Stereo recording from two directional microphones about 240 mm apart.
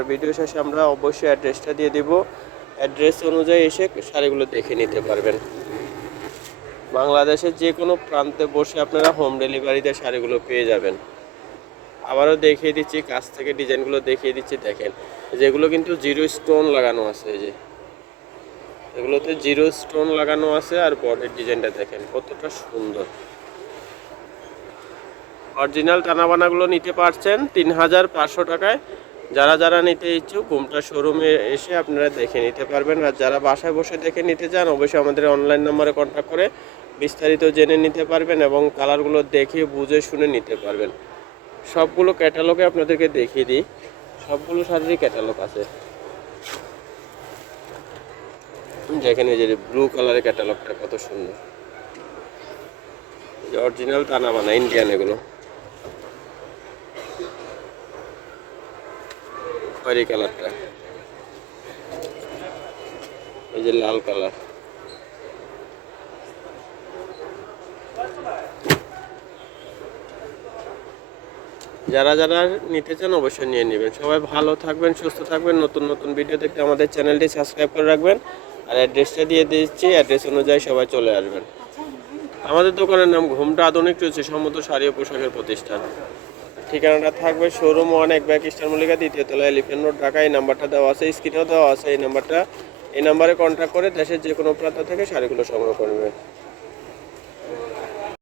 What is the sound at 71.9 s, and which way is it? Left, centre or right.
Speech, centre.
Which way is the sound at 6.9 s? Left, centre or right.
Centre.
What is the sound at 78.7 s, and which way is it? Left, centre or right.
Speech, centre.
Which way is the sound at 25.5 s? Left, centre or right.
Centre.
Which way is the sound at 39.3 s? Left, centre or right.
Centre.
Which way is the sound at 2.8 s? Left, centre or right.
Centre.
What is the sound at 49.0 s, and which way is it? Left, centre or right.
Speech, centre.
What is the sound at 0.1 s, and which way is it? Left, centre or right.
Speech, centre.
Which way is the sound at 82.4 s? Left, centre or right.
Centre.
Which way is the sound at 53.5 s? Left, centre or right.
Centre.